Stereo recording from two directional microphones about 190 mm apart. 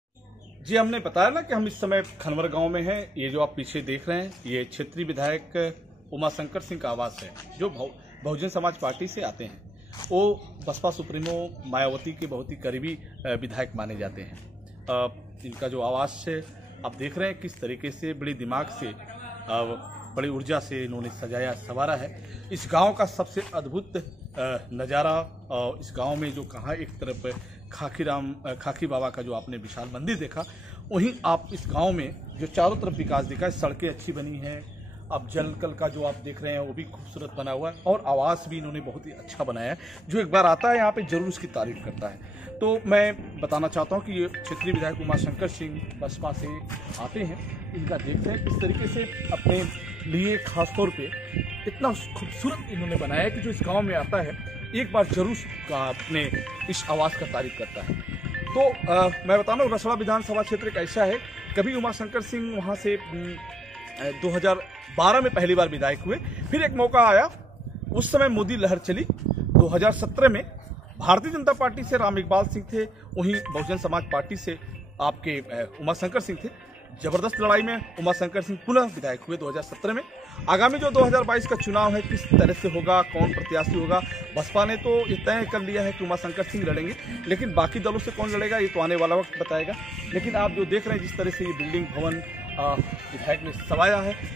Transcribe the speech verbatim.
जी, हमने बताया ना कि हम इस समय खनवर गांव में हैं। ये जो आप पीछे देख रहे हैं, ये क्षेत्रीय विधायक उमाशंकर सिंह का आवास है, जो बहुजन समाज पार्टी से आते हैं। वो बसपा सुप्रीमो मायावती के बहुत ही करीबी विधायक माने जाते हैं। इनका जो आवास है, आप देख रहे हैं किस तरीके से बड़ी दिमाग से, बड़ी ऊर्जा से इन्होंने सजाया संवारा है। इस गांव का सबसे अद्भुत नज़ारा, इस गांव में जो कहाँ एक तरफ खाकी राम खाकी बाबा का जो आपने विशाल मंदिर देखा, वहीं आप इस गांव में जो चारों तरफ विकास दिखा है, सड़कें अच्छी बनी हैं। अब जल कल का जो आप देख रहे हैं वो भी खूबसूरत बना हुआ है, और आवास भी इन्होंने बहुत ही अच्छा बनाया है। जो एक बार आता है यहाँ पे जरूर उसकी तारीफ करता है। तो मैं बताना चाहता हूँ कि ये क्षेत्रीय विधायक उमाशंकर सिंह बसपा से आते हैं। इनका देखते हैं किस तरीके से अपने लिए खासतौर पे इतना खूबसूरत इन्होंने बनाया है कि जो इस गांव में आता है एक बार जरूर अपने इस आवास का तारीफ करता है। तो आ, मैं बता रहा हूँ, रसड़ा विधानसभा क्षेत्र एक ऐसा है, कभी उमाशंकर सिंह वहाँ से दो हज़ार बारह में पहली बार विधायक हुए, फिर एक मौका आया, उस समय मोदी लहर चली। दो हज़ार सत्रह में भारतीय जनता पार्टी से राम इकबाल सिंह थे, वहीं बहुजन समाज पार्टी से आपके उमाशंकर सिंह थे। जबरदस्त लड़ाई में उमाशंकर सिंह पुनः विधायक हुए दो हज़ार सत्रह में। आगामी जो दो हज़ार बाईस का चुनाव है, किस तरह से होगा, कौन प्रत्याशी होगा, बसपा ने तो ये तय कर लिया है कि उमाशंकर सिंह लड़ेंगे, लेकिन बाकी दलों से कौन लड़ेगा ये तो आने वाला वक्त बताएगा। लेकिन आप जो देख रहे हैं जिस तरह से ये बिल्डिंग भवन विधायक ने सवाया है,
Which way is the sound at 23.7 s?
5° right (ahead or behind).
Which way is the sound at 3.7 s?
10° right (ahead or behind).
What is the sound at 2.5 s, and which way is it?
A man's voice, 35° right (ahead or behind).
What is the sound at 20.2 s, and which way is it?
A man's voice, 5° right (ahead or behind).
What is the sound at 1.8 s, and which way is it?
Speech, 10° right (ahead or behind).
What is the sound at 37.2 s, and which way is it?
A man's voice, 5° right (ahead or behind).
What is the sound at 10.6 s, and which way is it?
A man's voice, 15° right (ahead or behind).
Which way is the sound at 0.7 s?
Centre (ahead or behind).